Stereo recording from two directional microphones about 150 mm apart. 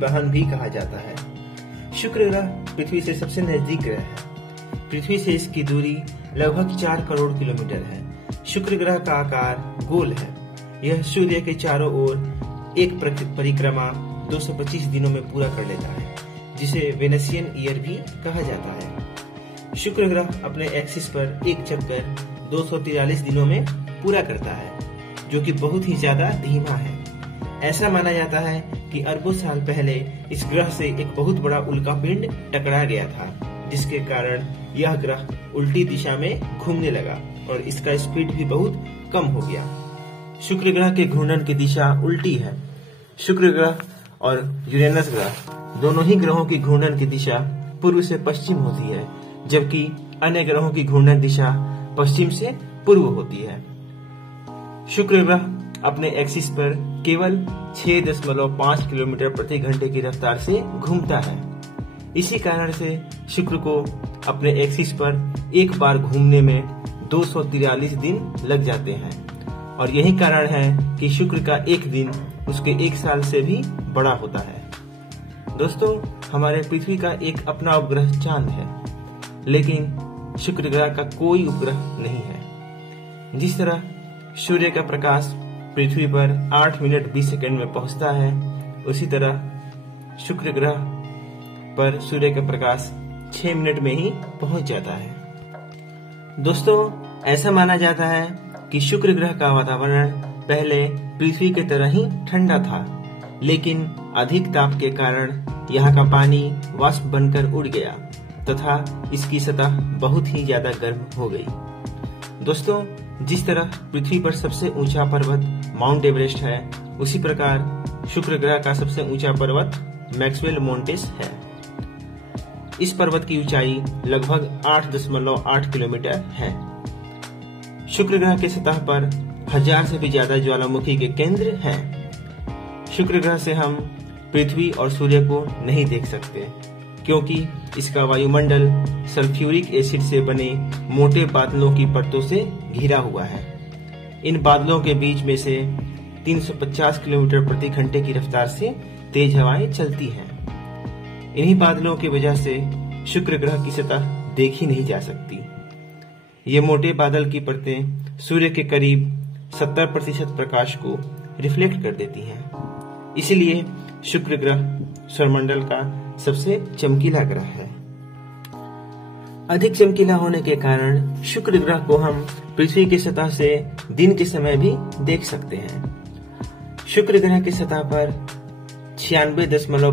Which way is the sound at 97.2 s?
35° left (ahead or behind).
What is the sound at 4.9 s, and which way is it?
Music, 40° left (ahead or behind).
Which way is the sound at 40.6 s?
45° left (ahead or behind).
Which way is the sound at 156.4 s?
45° left (ahead or behind).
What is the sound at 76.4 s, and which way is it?
Speech, 30° left (ahead or behind).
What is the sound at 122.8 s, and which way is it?
Speech, 40° left (ahead or behind).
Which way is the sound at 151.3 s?
50° left (ahead or behind).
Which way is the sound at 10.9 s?
45° left (ahead or behind).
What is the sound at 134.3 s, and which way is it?
Speech, 40° left (ahead or behind).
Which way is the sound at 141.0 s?
40° left (ahead or behind).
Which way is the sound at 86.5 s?
35° left (ahead or behind).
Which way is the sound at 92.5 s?
40° left (ahead or behind).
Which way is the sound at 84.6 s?
35° left (ahead or behind).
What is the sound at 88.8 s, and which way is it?
Speech, 35° left (ahead or behind).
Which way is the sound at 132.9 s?
40° left (ahead or behind).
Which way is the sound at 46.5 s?
25° left (ahead or behind).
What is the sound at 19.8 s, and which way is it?
Speech, 45° left (ahead or behind).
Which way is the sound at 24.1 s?
50° left (ahead or behind).